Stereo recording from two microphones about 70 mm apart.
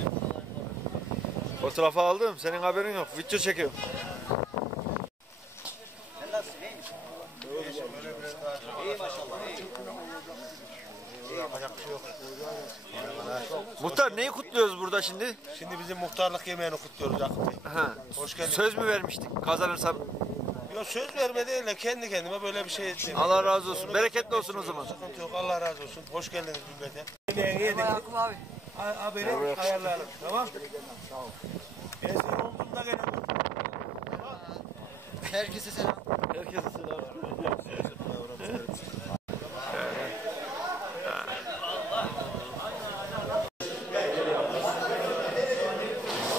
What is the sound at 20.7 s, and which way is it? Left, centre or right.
Speech, centre.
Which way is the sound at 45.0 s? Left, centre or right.
Centre.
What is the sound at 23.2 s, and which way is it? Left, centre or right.
A man's voice, centre.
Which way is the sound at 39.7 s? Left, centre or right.
Centre.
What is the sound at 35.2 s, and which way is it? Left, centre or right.
Speech, centre.